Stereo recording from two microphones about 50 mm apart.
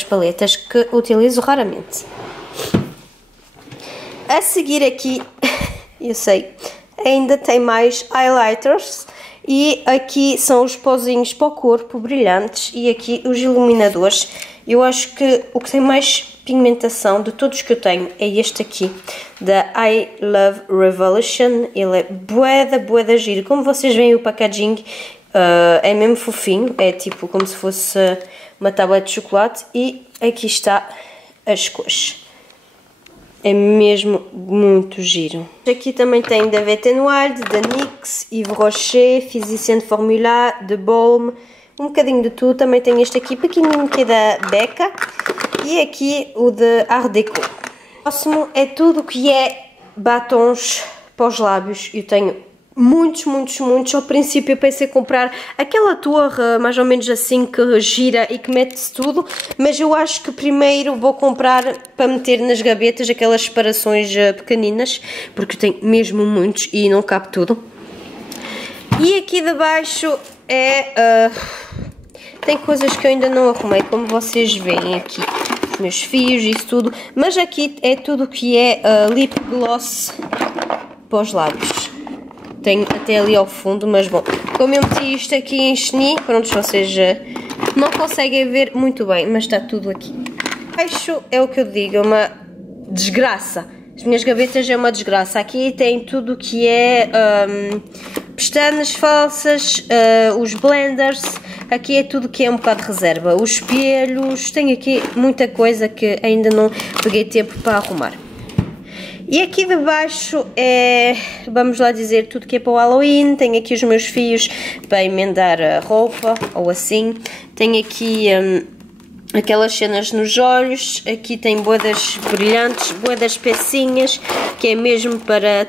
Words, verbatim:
paletas que utilizo raramente. A seguir aqui, eu sei, ainda tem mais highlighters e aqui são os pozinhos para o corpo brilhantes e aqui os iluminadores. Eu acho que o que tem mais pigmentação de todos que eu tenho é este aqui, da I Love Revolution. Ele é bué da bué da giro. Como vocês veem, o packaging uh, é mesmo fofinho, é tipo como se fosse uma tablete de chocolate e aqui está as cores. É mesmo muito giro. Aqui também tem da Wet n Wild, da N Y X, Yves Rocher, Physician Formula, de Balm, um bocadinho de tudo. Também tem este aqui pequenininho que é da Becca e aqui o de Art Deco. O próximo é tudo o que é batons para os lábios. Eu tenho muitos, muitos, muitos. Ao princípio eu pensei em comprar aquela torre mais ou menos assim que gira e que mete-se tudo, mas eu acho que primeiro vou comprar para meter nas gavetas aquelas separações pequeninas, porque tem mesmo muitos e não cabe tudo. E aqui de baixo é... Uh, tem coisas que eu ainda não arrumei, como vocês veem aqui, os meus fios e isso tudo, mas aqui é tudo que é uh, lip gloss para os lábios. Tenho até ali ao fundo, mas bom, como eu meti isto aqui em chenille, pronto, vocês uh, não conseguem ver muito bem, mas está tudo aqui. Baixo é o que eu digo, é uma desgraça. As minhas gavetas é uma desgraça. Aqui tem tudo o que é um, pestanas falsas, uh, os blenders, aqui é tudo que é um bocado de reserva. Os espelhos, tenho aqui muita coisa que ainda não peguei tempo para arrumar. E aqui de baixo é, vamos lá dizer, tudo que é para o Halloween. Tenho aqui os meus fios para emendar a roupa, ou assim. Tenho aqui um, aquelas cenas nos olhos. Aqui tem boedas brilhantes, boedas pecinhas, que é mesmo para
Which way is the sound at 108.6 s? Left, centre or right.
Centre.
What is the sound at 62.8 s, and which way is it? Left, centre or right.
Speech, centre.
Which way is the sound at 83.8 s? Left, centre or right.
Centre.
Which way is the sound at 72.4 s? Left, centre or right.
Centre.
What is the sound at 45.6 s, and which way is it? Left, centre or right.
A woman's voice, centre.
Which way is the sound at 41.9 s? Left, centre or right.
Centre.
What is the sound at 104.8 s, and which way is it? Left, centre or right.
Speech, centre.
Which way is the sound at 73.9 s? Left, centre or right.
Left.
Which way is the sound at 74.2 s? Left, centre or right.
Centre.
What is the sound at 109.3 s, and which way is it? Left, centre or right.
A woman's voice, centre.